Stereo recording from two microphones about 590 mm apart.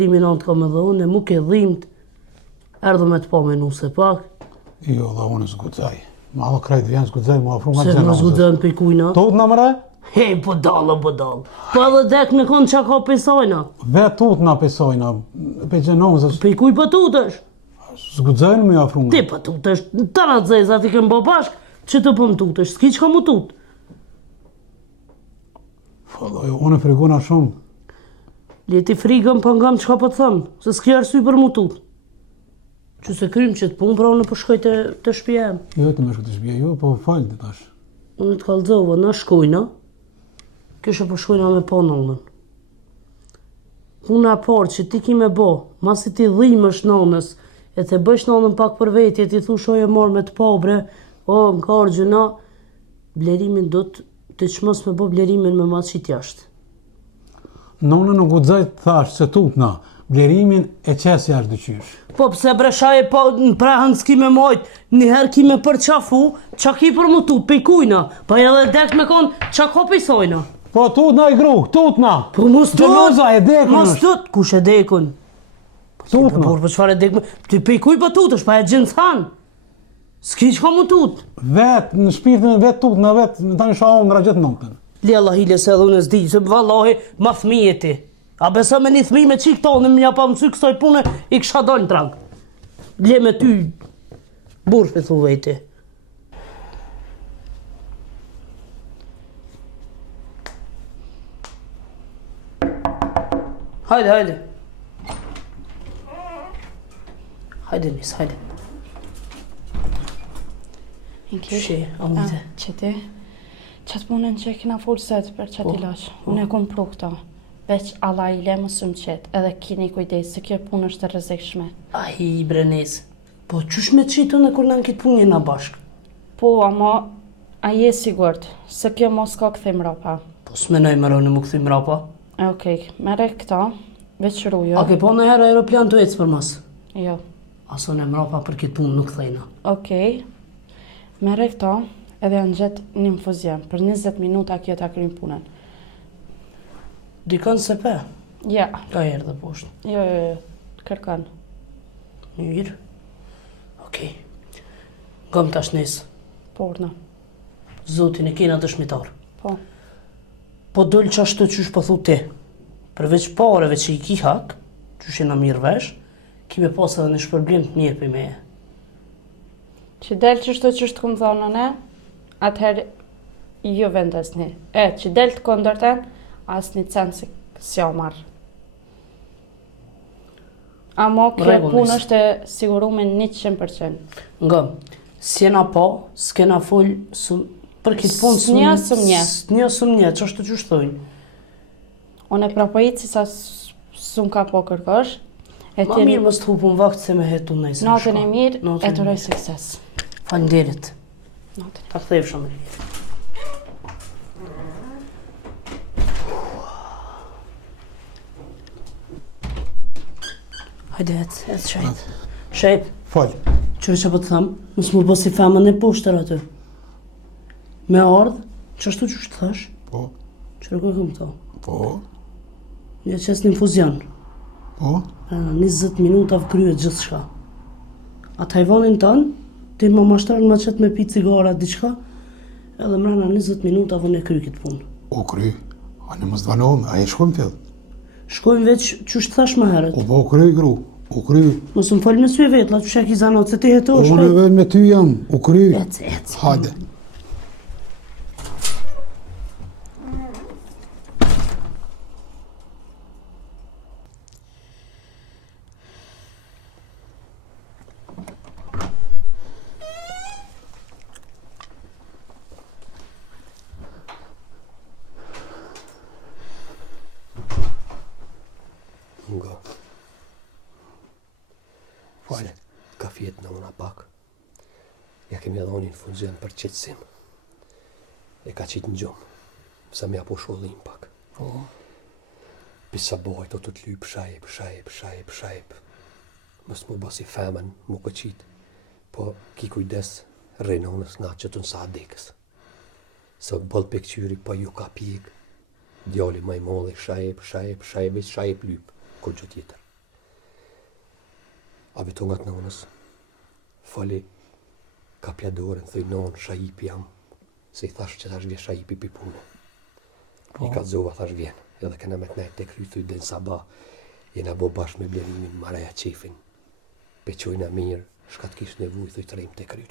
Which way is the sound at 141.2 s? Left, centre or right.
Right.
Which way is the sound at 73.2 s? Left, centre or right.
Left.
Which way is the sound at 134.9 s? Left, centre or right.
Left.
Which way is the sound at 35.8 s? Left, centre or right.
Left.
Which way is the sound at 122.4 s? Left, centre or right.
Left.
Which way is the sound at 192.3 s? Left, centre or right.
Right.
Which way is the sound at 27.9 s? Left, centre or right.
Right.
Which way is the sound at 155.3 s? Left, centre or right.
Left.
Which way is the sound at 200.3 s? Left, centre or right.
Left.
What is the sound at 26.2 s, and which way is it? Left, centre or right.
Speech, left.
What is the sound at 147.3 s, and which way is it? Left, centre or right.
Speech, left.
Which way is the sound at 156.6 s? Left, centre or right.
Right.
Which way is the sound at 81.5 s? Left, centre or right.
Left.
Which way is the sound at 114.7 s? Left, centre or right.
Right.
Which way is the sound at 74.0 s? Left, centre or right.
Right.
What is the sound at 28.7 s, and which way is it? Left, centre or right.
Speech, right.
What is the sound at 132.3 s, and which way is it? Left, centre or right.
A woman's voice, right.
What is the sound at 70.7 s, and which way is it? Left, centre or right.
A man's voice, left.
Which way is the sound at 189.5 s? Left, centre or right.
Left.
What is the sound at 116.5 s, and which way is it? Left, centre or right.
A woman's voice, right.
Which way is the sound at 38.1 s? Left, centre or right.
Right.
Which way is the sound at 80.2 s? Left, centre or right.
Right.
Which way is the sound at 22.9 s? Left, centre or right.
Centre.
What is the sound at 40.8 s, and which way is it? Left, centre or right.
Speech, right.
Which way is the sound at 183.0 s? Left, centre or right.
Right.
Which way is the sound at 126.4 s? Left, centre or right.
Right.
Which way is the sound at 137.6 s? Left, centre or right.
Left.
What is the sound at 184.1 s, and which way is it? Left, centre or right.
Speech, left.